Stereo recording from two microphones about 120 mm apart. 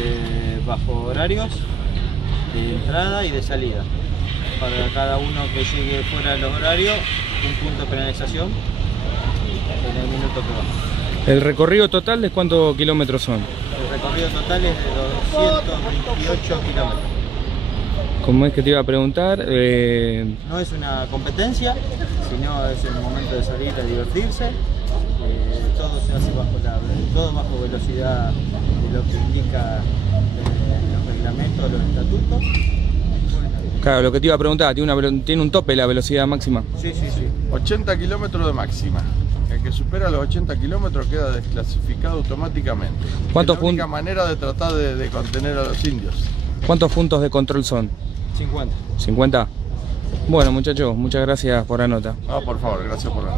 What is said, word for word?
eh, bajo horarios de entrada y de salida. Para cada uno que llegue fuera de los horarios, un punto de penalización en el minuto que va. ¿El recorrido total de cuántos kilómetros son? El recorrido total es de doscientos veintiocho kilómetros. Como es que te iba a preguntar, eh... no es una competencia, sino es el momento de salir a divertirse. Eh, todo se hace bajo la, todo bajo velocidad de lo que indica eh, los reglamentos, los estatutos. Claro, lo que te iba a preguntar, ¿tiene, una, ¿tiene un tope la velocidad máxima? Sí, sí, sí. ochenta kilómetros de máxima. El que supera los ochenta kilómetros queda desclasificado automáticamente. ¿Cuántos es la única manera de tratar de, de contener a los indios. ¿Cuántos puntos de control son? cincuenta. ¿cincuenta? Bueno, muchachos, muchas gracias por la nota. Ah, por favor, gracias por la nota.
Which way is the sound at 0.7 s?
35° left (ahead or behind).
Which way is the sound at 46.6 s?
30° right (ahead or behind).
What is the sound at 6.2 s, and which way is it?
Speech, 35° left (ahead or behind).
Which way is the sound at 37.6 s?
10° left (ahead or behind).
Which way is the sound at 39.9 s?
15° left (ahead or behind).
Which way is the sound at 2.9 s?
35° left (ahead or behind).